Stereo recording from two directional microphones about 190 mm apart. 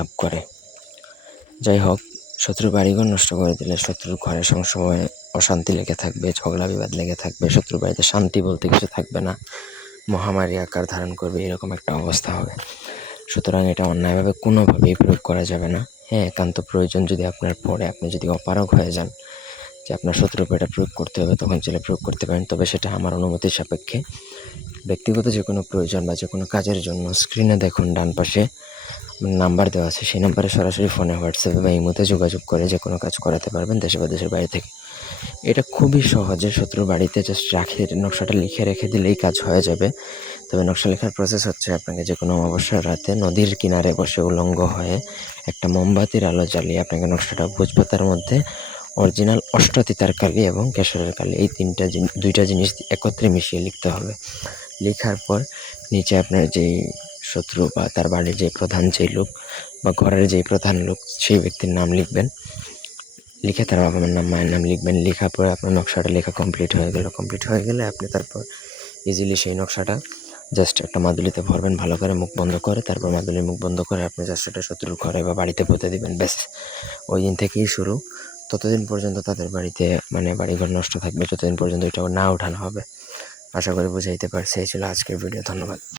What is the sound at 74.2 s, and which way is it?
Speech, 15° right (ahead or behind).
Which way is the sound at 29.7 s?
40° left (ahead or behind).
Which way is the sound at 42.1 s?
25° left (ahead or behind).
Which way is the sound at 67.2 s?
15° right (ahead or behind).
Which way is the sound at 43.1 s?
35° left (ahead or behind).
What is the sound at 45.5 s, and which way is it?
Speech, 40° left (ahead or behind).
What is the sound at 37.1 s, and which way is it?
Speech, 50° left (ahead or behind).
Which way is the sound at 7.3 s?
30° left (ahead or behind).